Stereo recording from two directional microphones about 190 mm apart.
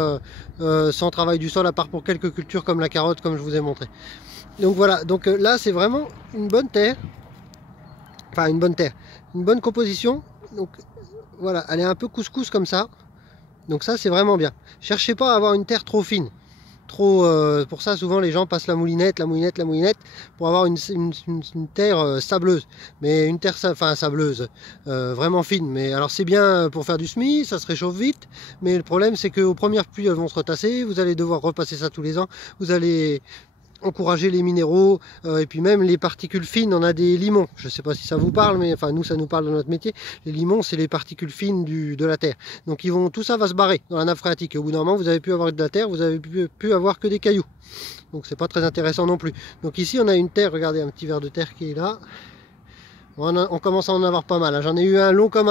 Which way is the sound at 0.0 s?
15° left (ahead or behind).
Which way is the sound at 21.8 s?
10° left (ahead or behind).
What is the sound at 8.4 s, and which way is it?
Speech, 20° left (ahead or behind).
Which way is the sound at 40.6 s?
10° left (ahead or behind).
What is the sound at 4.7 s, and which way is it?
Speech, 10° left (ahead or behind).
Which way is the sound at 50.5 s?
20° left (ahead or behind).